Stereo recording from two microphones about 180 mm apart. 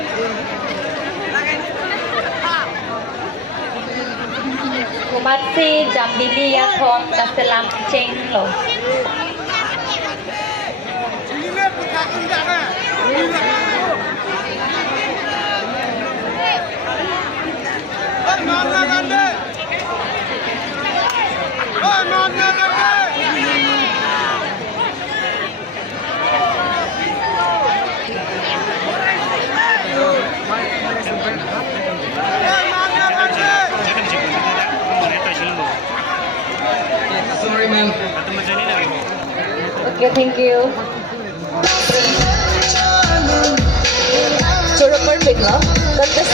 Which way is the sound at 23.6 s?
70° right (ahead or behind).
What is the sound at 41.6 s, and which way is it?
Music, 20° right (ahead or behind).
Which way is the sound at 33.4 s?
5° right (ahead or behind).